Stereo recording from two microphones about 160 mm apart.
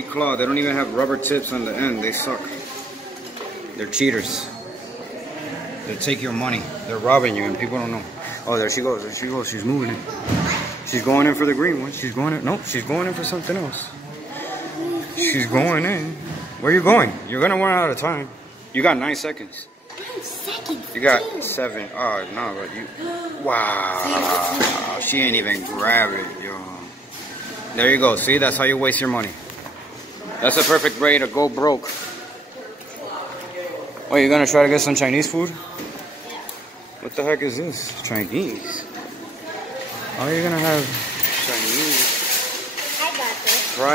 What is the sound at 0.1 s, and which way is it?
Speech, 10° left (ahead or behind).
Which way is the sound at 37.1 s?
10° left (ahead or behind).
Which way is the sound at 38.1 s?
Centre (ahead or behind).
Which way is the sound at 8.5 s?
20° left (ahead or behind).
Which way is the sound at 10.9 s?
15° left (ahead or behind).